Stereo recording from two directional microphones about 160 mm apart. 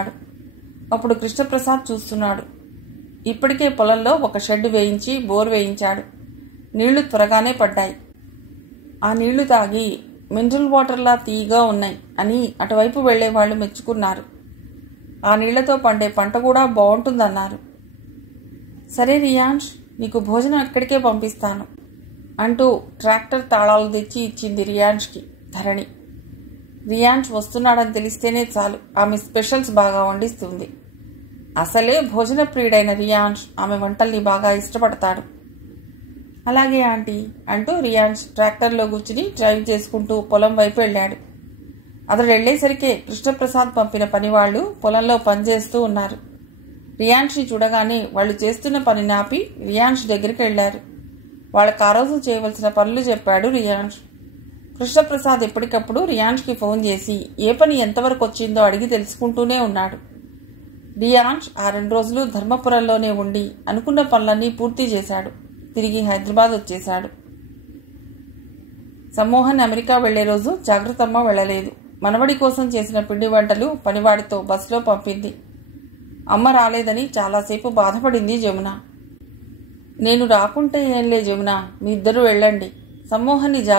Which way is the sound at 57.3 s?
35° left (ahead or behind).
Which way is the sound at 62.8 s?
40° left (ahead or behind).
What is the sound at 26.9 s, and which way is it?
A woman's voice, 40° left (ahead or behind).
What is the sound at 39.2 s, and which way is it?
A woman's voice, 40° left (ahead or behind).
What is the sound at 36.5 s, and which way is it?
A woman's voice, 45° left (ahead or behind).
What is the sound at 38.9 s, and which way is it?
A woman's voice, 15° left (ahead or behind).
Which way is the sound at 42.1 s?
40° left (ahead or behind).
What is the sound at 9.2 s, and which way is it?
A woman's voice, 35° left (ahead or behind).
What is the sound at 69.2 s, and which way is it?
A woman's voice, 35° left (ahead or behind).